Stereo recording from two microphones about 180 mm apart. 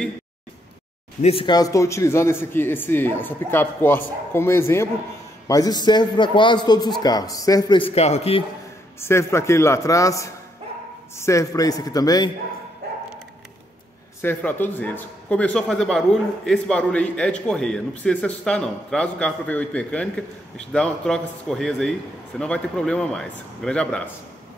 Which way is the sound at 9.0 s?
15° left (ahead or behind).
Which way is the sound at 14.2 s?
10° left (ahead or behind).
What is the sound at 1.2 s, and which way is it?
A man's voice, 30° left (ahead or behind).